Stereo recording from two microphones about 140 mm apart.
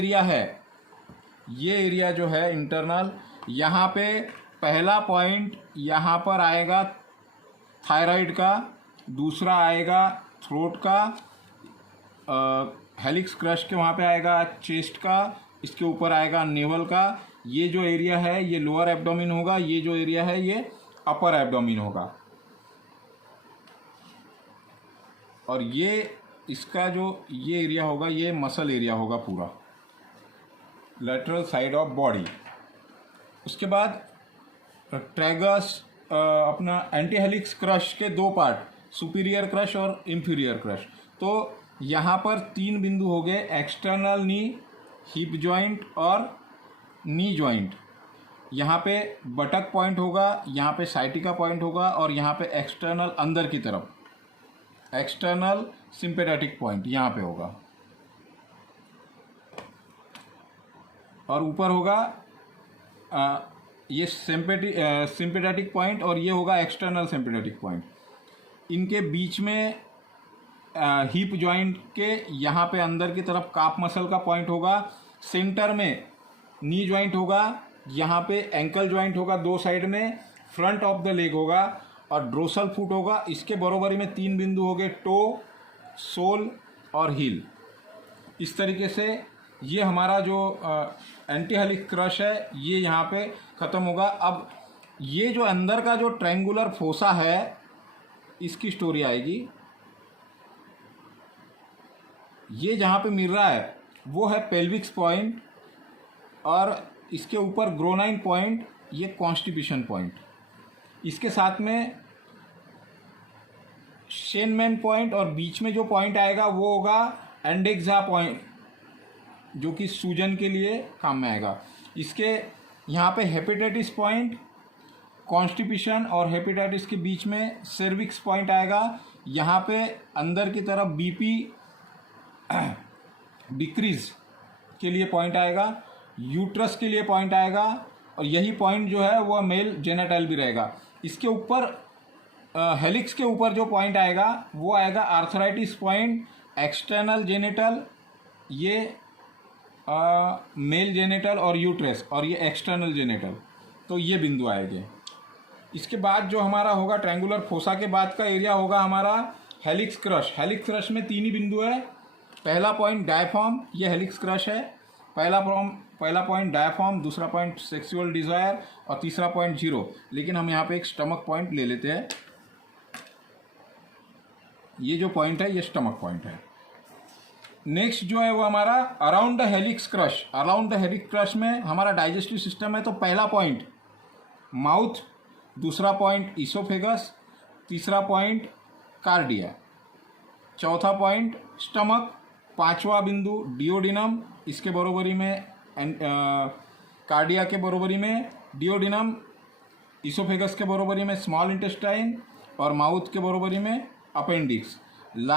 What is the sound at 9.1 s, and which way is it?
Speech, 50° right (ahead or behind).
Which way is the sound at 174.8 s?
40° right (ahead or behind).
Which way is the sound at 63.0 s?
45° right (ahead or behind).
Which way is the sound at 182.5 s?
40° right (ahead or behind).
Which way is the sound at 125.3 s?
45° right (ahead or behind).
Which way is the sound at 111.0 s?
50° right (ahead or behind).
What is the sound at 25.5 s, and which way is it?
Speech, 40° right (ahead or behind).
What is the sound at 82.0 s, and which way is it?
Speech, 45° right (ahead or behind).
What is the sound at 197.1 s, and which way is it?
Speech, 35° right (ahead or behind).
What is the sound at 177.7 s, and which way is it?
Speech, 35° right (ahead or behind).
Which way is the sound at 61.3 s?
45° right (ahead or behind).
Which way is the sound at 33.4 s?
45° right (ahead or behind).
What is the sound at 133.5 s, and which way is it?
Speech, 45° right (ahead or behind).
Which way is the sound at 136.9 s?
50° right (ahead or behind).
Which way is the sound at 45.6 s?
40° right (ahead or behind).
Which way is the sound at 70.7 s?
50° right (ahead or behind).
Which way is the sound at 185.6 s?
40° right (ahead or behind).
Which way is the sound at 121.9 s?
50° right (ahead or behind).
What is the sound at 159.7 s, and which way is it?
Speech, 45° right (ahead or behind).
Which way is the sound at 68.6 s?
40° right (ahead or behind).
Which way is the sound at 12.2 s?
45° right (ahead or behind).